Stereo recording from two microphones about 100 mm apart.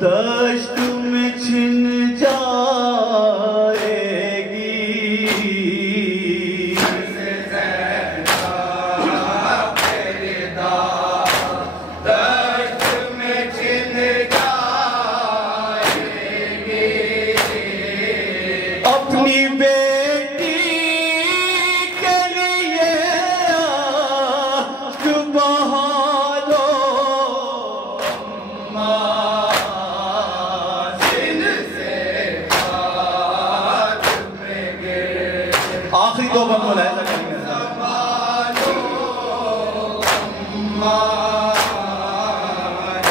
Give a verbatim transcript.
दश्त में छिन जाएगी, दश्त में छिन जाएगी। अपनी बेटी के लिए आँख बहा लो अम्मा, आखिरी दो बंद मुलायजा करेंगे। संभालो अम्मा।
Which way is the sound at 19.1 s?
20° right (ahead or behind).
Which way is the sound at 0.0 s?
15° right (ahead or behind).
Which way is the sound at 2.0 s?
20° right (ahead or behind).